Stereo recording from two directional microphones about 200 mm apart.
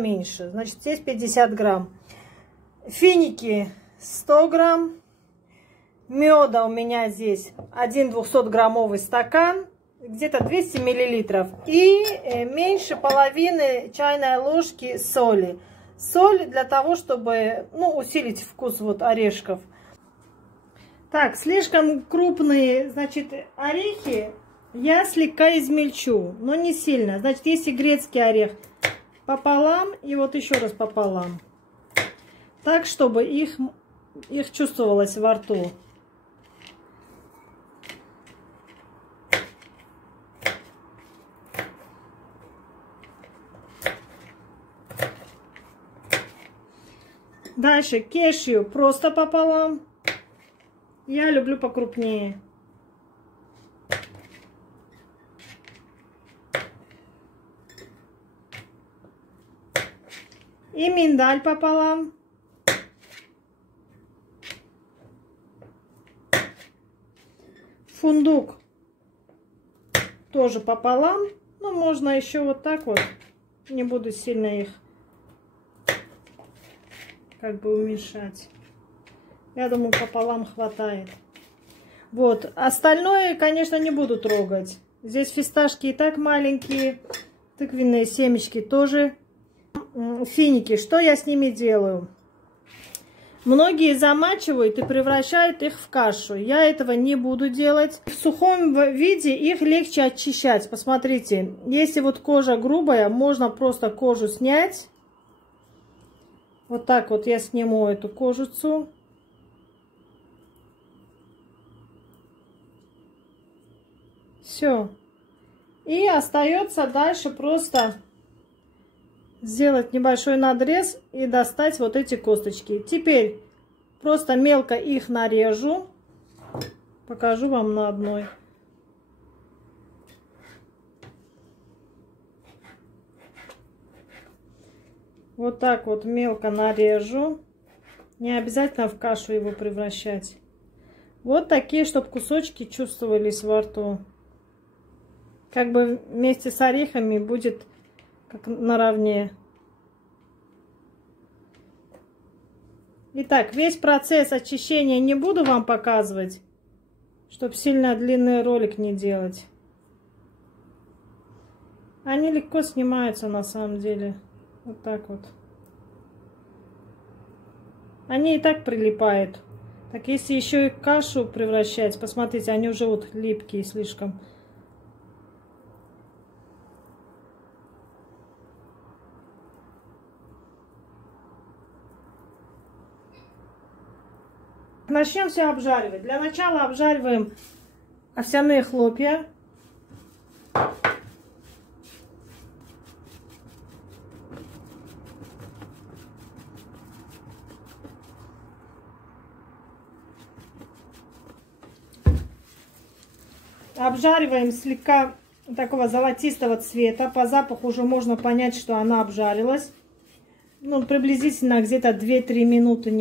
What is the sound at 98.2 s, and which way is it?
A woman's voice, 40° left (ahead or behind).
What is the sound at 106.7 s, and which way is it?
A woman's voice, 25° left (ahead or behind).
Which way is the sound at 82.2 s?
35° left (ahead or behind).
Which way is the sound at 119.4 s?
20° left (ahead or behind).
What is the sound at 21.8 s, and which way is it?
A woman's voice, 45° left (ahead or behind).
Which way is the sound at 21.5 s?
25° left (ahead or behind).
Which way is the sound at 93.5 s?
35° left (ahead or behind).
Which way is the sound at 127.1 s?
30° left (ahead or behind).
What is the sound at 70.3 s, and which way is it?
Speech, 35° left (ahead or behind).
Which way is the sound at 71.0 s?
30° left (ahead or behind).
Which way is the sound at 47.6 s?
45° left (ahead or behind).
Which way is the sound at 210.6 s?
30° left (ahead or behind).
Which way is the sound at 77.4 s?
40° left (ahead or behind).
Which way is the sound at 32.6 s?
30° left (ahead or behind).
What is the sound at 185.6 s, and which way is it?
Speech, 40° left (ahead or behind).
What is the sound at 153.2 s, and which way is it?
Speech, 25° left (ahead or behind).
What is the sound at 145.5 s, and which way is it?
Speech, 25° left (ahead or behind).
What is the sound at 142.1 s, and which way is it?
Speech, 30° left (ahead or behind).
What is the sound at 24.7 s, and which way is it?
A woman's voice, 30° left (ahead or behind).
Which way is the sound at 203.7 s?
30° left (ahead or behind).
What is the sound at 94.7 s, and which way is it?
A woman's voice, 25° left (ahead or behind).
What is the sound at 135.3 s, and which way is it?
A woman's voice, 30° left (ahead or behind).